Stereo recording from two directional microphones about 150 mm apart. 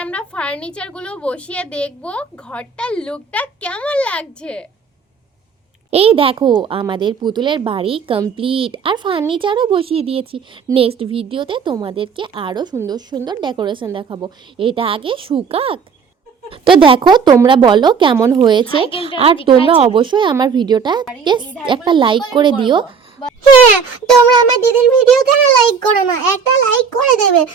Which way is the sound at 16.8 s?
35° right (ahead or behind).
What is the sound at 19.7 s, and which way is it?
A woman's voice, 40° right (ahead or behind).